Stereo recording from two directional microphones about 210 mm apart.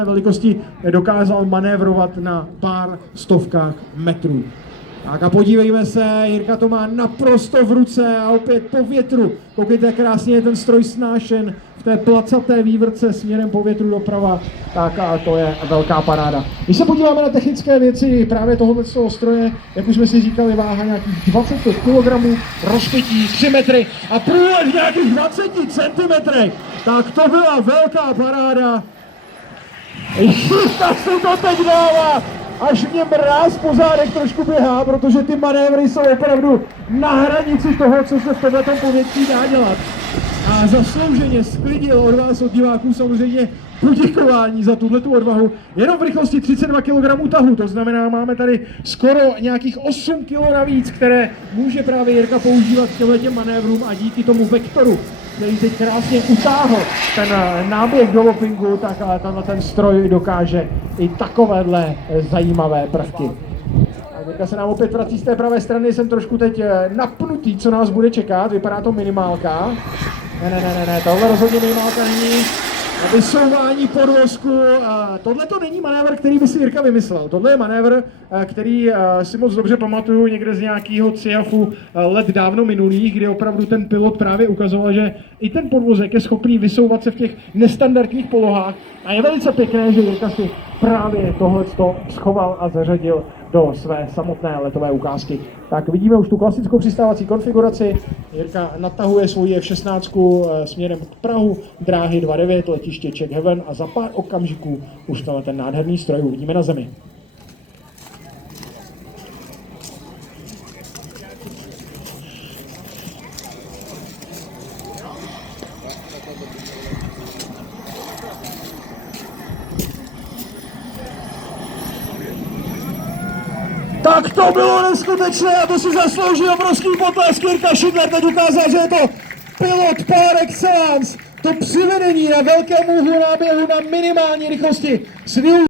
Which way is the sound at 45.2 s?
90° right.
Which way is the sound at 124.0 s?
10° right (ahead or behind).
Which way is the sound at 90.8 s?
15° left (ahead or behind).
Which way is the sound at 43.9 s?
75° right (ahead or behind).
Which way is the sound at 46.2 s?
35° right (ahead or behind).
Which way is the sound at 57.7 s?
5° left (ahead or behind).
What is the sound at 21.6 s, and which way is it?
Speech, 10° right (ahead or behind).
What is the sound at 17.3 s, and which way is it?
A man's voice, 20° left (ahead or behind).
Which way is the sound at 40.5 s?
65° right (ahead or behind).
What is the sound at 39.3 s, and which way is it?
Speech, 45° right (ahead or behind).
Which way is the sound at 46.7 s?
90° right.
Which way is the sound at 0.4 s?
70° right (ahead or behind).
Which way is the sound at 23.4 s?
50° right (ahead or behind).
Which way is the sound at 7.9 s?
55° right (ahead or behind).